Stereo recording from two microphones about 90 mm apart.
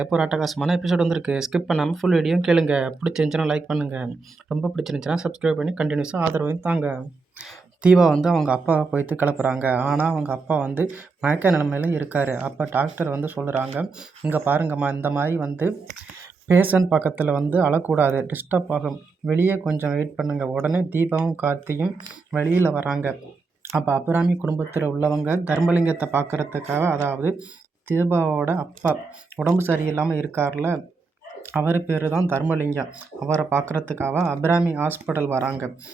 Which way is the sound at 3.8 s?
15° right (ahead or behind).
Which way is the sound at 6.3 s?
25° right (ahead or behind).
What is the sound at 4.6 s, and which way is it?
Speech, 5° right (ahead or behind).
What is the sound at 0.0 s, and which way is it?
Speech, 10° right (ahead or behind).